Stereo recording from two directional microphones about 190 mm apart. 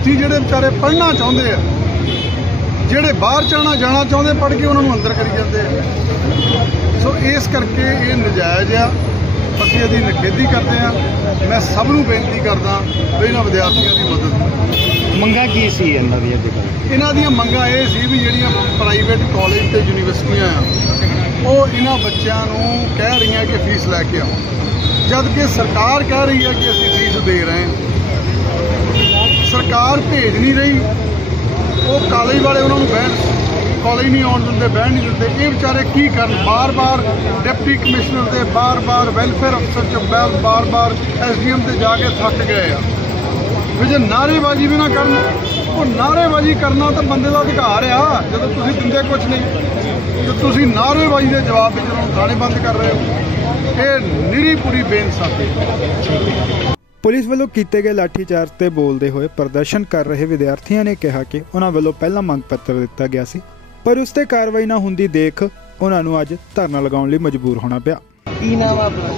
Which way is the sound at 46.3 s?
5° right (ahead or behind).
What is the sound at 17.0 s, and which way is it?
Speech, 20° right (ahead or behind).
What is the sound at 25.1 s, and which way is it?
Speech, 15° right (ahead or behind).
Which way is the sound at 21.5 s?
15° right (ahead or behind).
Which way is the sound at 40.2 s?
10° right (ahead or behind).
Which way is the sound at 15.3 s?
45° right (ahead or behind).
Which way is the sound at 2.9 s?
15° right (ahead or behind).